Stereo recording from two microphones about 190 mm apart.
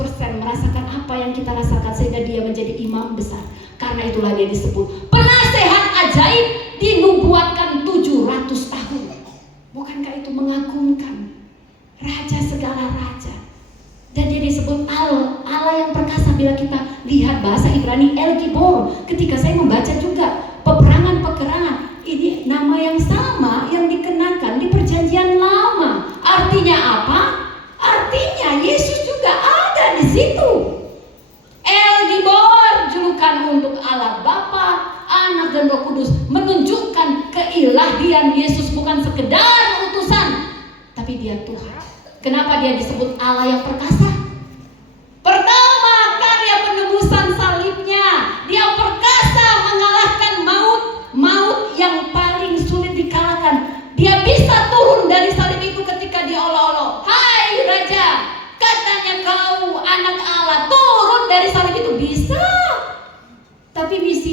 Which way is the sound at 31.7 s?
30° left (ahead or behind).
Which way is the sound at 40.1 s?
30° left (ahead or behind).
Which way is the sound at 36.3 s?
30° left (ahead or behind).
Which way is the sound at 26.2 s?
30° left (ahead or behind).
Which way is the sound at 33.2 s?
30° left (ahead or behind).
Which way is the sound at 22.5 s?
30° left (ahead or behind).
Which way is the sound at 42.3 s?
30° left (ahead or behind).